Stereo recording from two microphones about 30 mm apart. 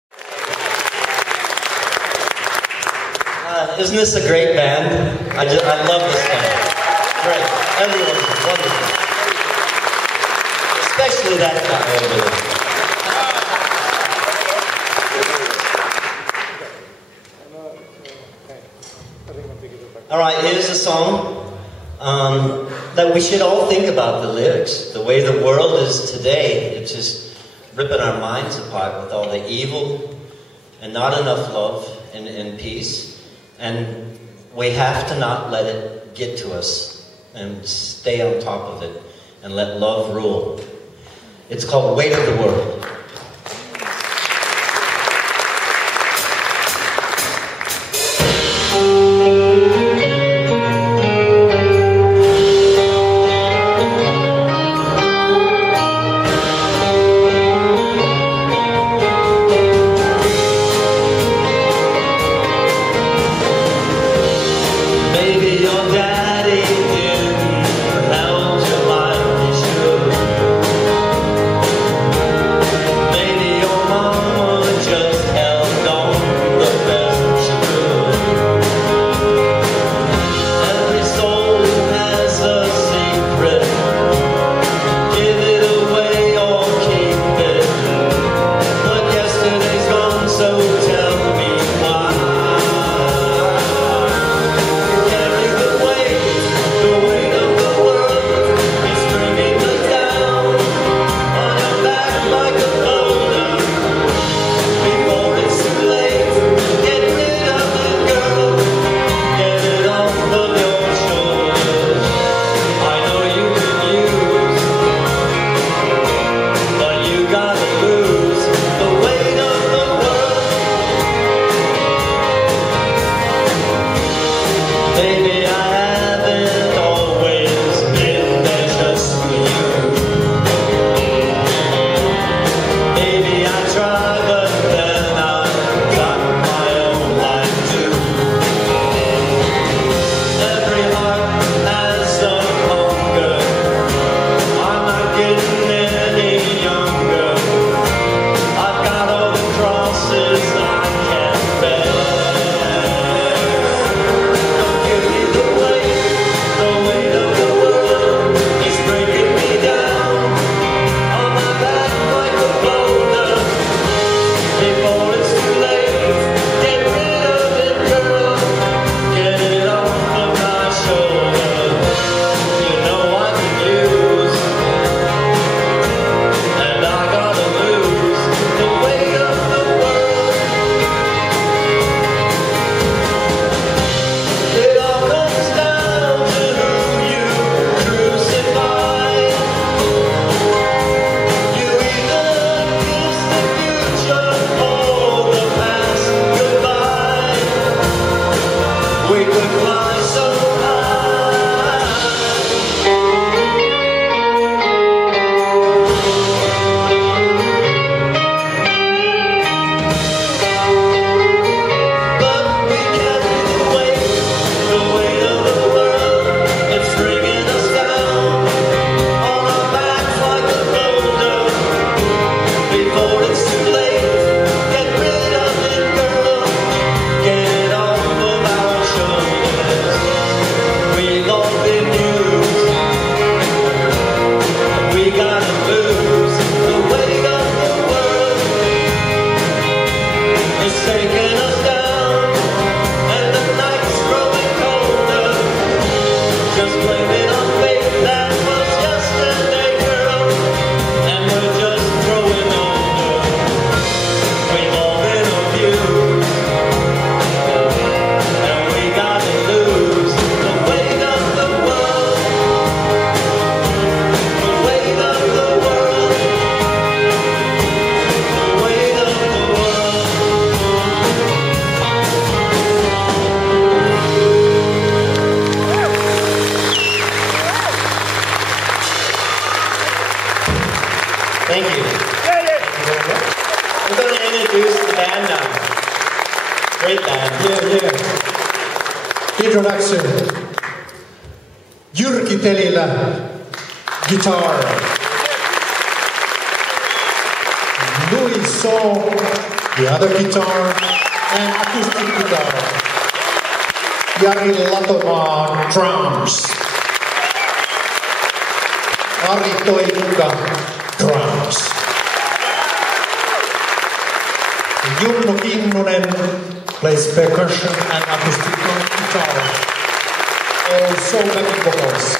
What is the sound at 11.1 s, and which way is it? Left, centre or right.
A man's voice, centre.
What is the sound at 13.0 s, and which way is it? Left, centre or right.
Applause, centre.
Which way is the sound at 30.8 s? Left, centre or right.
Centre.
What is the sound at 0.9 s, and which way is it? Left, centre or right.
Applause, centre.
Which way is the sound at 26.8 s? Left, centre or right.
Right.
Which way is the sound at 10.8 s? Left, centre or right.
Centre.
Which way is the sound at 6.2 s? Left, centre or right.
Centre.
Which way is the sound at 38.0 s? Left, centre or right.
Centre.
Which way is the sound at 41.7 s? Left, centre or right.
Centre.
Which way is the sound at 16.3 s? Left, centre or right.
Centre.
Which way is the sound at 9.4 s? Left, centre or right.
Centre.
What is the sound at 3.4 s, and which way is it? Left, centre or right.
A man's voice, centre.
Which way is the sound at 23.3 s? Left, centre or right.
Centre.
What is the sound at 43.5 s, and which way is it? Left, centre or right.
Applause, centre.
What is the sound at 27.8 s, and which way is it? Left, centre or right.
A man's voice, centre.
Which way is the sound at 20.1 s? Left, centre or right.
Centre.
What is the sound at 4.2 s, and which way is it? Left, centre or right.
A man's voice, centre.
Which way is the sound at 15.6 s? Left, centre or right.
Centre.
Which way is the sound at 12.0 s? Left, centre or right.
Centre.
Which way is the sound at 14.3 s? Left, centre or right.
Centre.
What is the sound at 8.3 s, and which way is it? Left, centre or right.
Speech, centre.